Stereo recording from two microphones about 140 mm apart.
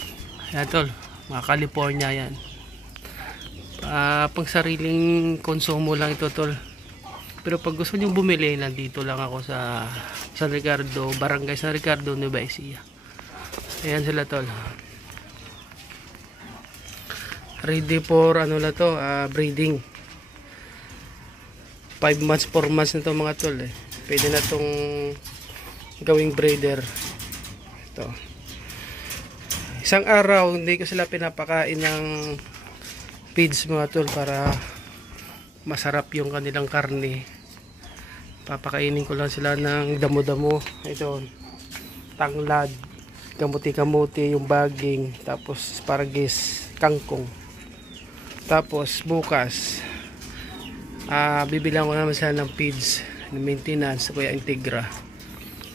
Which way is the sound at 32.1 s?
15° left (ahead or behind).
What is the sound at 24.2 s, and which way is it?
Speech, centre (ahead or behind).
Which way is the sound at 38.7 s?
10° left (ahead or behind).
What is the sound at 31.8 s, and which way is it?
Speech, 5° left (ahead or behind).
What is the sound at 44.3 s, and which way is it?
Mantra, 15° right (ahead or behind).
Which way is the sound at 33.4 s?
20° left (ahead or behind).